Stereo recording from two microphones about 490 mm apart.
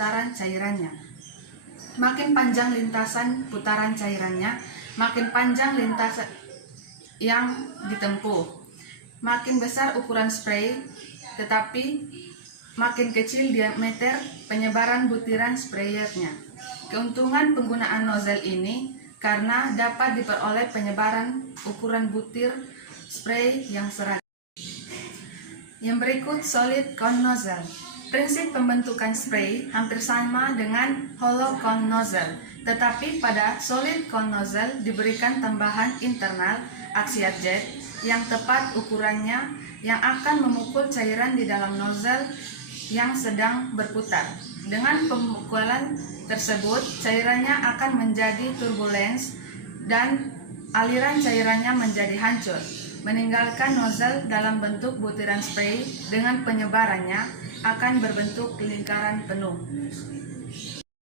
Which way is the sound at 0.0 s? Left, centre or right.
Left.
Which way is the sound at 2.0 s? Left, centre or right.
Left.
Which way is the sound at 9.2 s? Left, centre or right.
Left.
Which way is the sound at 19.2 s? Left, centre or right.
Left.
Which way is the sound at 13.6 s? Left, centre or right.
Left.